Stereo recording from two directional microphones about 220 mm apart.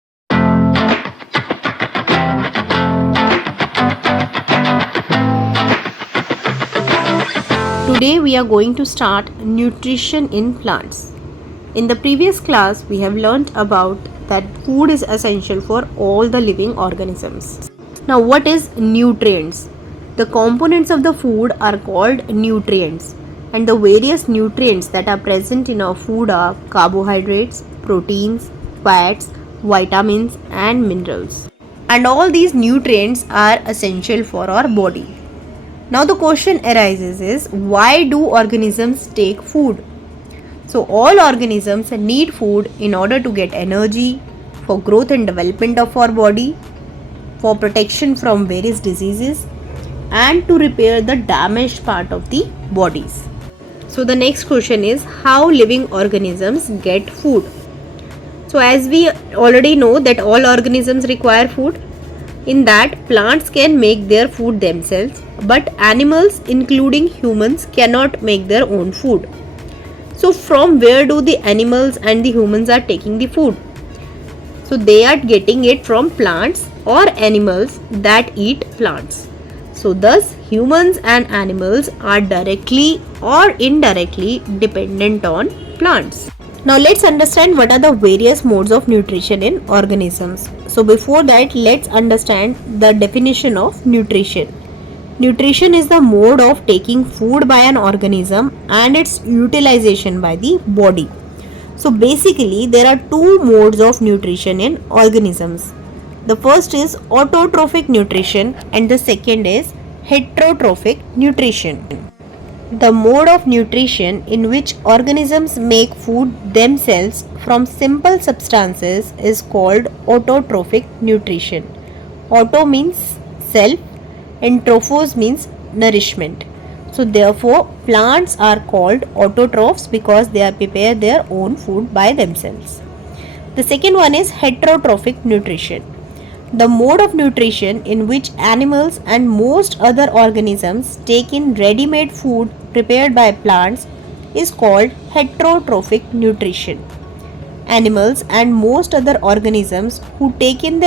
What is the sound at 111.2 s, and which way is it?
A woman's voice, 30° right (ahead or behind).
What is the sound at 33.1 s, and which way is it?
A woman's voice, 5° right (ahead or behind).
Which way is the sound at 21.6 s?
10° right (ahead or behind).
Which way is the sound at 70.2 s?
Centre (ahead or behind).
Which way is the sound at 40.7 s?
10° right (ahead or behind).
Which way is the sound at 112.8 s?
15° right (ahead or behind).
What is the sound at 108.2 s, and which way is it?
A woman's voice, 25° right (ahead or behind).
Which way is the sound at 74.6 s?
Centre (ahead or behind).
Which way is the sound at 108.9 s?
50° right (ahead or behind).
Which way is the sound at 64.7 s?
5° right (ahead or behind).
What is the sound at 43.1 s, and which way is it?
A woman's voice, 5° right (ahead or behind).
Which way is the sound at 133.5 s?
25° right (ahead or behind).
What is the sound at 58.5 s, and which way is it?
A woman's voice, 5° right (ahead or behind).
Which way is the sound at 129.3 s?
30° right (ahead or behind).